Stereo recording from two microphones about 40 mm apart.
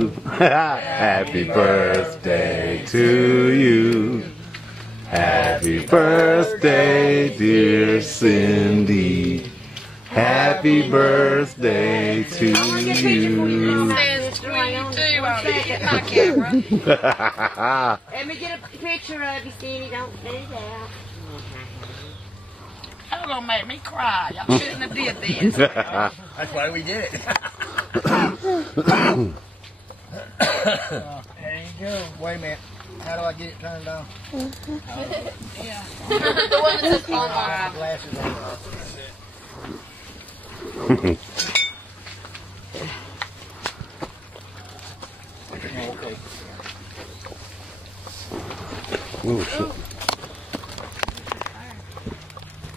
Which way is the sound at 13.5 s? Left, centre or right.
Centre.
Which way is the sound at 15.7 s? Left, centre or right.
Left.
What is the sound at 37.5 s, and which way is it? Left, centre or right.
Speech, centre.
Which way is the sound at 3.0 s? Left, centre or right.
Left.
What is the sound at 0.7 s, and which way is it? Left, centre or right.
A man's voice, left.